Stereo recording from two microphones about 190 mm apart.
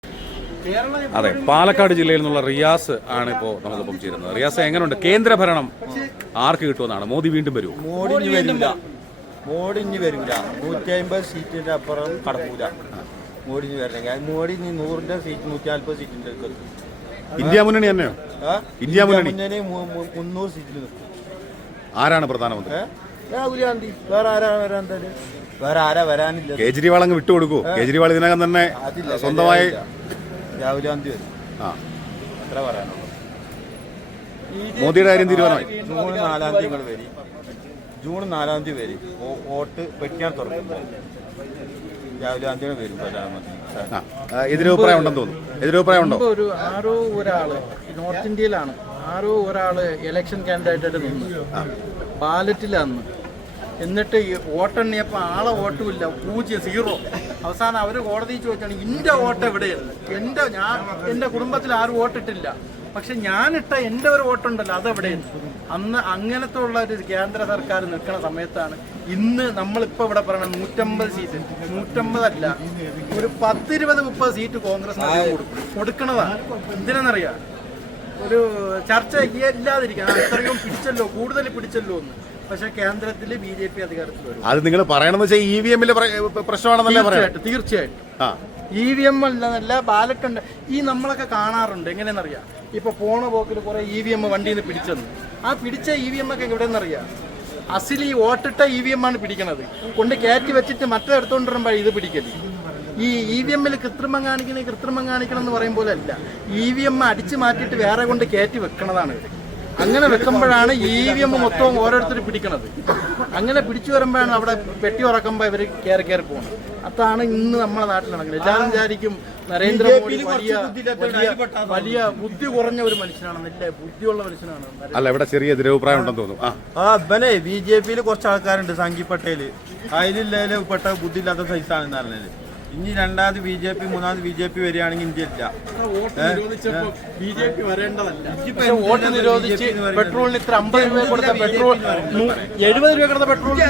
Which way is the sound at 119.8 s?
25° right (ahead or behind).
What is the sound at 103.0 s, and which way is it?
A man's voice, centre (ahead or behind).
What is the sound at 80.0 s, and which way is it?
Speech, 55° right (ahead or behind).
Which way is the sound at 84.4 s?
5° left (ahead or behind).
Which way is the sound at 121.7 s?
5° left (ahead or behind).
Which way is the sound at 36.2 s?
Centre (ahead or behind).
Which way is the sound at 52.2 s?
Centre (ahead or behind).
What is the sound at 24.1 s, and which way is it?
A man's voice, 5° left (ahead or behind).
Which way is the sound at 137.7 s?
70° left (ahead or behind).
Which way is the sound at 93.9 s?
Centre (ahead or behind).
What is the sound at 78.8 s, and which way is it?
A man's voice, 5° right (ahead or behind).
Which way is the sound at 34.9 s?
Centre (ahead or behind).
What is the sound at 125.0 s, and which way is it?
A man's voice, centre (ahead or behind).